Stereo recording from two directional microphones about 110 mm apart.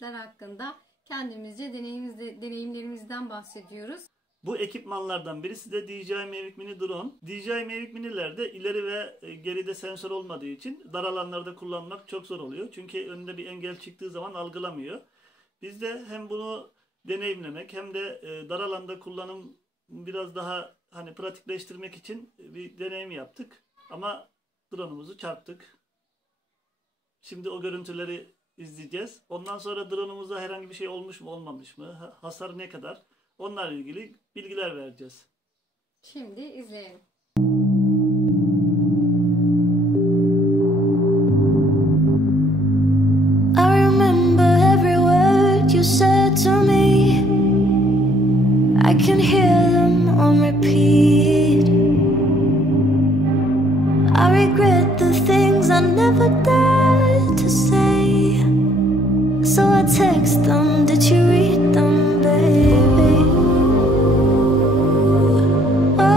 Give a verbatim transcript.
aletler hakkında kendimizce deneyimlerimizden bahsediyoruz. Bu ekipmanlardan birisi de D J I Mavic Mini Drone. D J I Mavic Mini'lerde ileri ve geride sensör olmadığı için dar alanlarda kullanmak çok zor oluyor. Çünkü önünde bir engel çıktığı zaman algılamıyor. Biz de hem bunu deneyimlemek hem de dar alanda kullanım biraz daha hani pratikleştirmek için bir deneyim yaptık. Ama drone'umuzu çarptık. Şimdi o görüntüleri izleyeceğiz. Ondan sonra drone'umuza herhangi bir şey olmuş mu olmamış mı? Hasar ne kadar? Onlarla ilgili bilgiler vereceğiz. Şimdi izleyelim. I remember every word you said to me. I can hear them on repeat. I regret the things I never dared to say. So I text them, did you read them, babe?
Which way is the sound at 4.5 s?
10° right (ahead or behind).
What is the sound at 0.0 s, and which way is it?
Speech, 30° left (ahead or behind).